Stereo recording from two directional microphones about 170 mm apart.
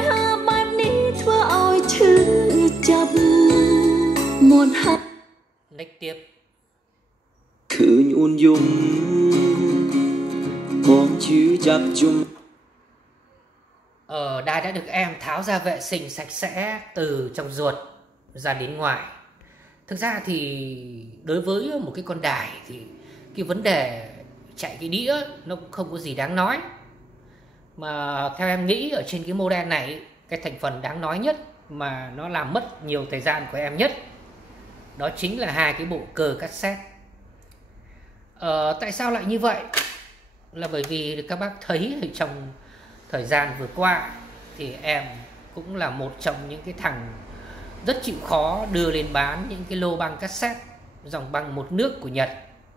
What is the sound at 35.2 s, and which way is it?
A woman's voice, 10° right (ahead or behind).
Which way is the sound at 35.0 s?
5° right (ahead or behind).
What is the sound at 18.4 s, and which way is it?
A woman's voice, 10° right (ahead or behind).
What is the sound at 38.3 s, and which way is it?
A woman's voice, 5° right (ahead or behind).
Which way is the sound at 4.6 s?
Centre (ahead or behind).